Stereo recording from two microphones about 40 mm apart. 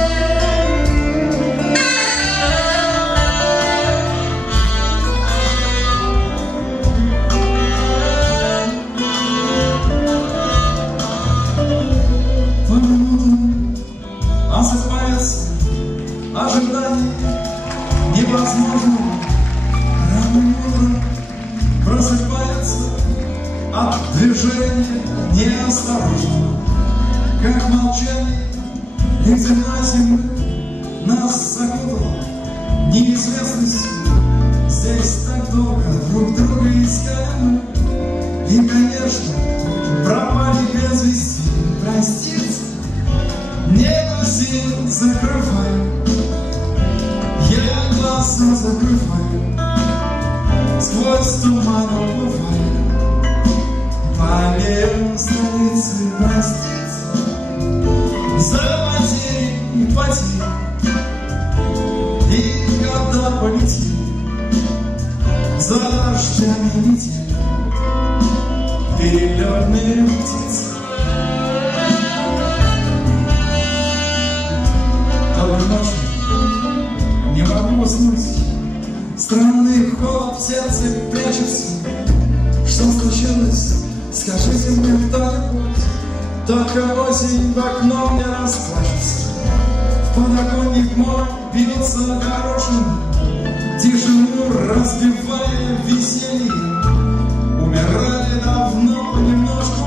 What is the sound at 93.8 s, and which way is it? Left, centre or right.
Music, left.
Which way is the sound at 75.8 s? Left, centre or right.
Left.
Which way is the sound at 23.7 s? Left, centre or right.
Left.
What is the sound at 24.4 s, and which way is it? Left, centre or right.
Speech, left.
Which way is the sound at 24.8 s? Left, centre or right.
Left.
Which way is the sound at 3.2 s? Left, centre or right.
Left.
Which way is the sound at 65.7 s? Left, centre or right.
Left.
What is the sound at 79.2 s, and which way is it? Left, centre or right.
Music, left.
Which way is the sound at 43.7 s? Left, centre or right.
Left.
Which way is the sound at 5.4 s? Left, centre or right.
Left.